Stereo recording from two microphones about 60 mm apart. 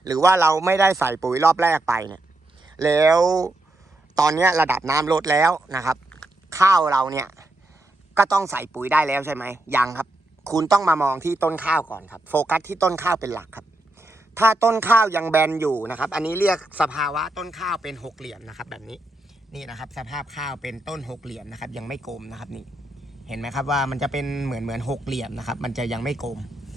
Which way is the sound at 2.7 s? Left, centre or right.
Right.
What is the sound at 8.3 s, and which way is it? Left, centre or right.
Speech, right.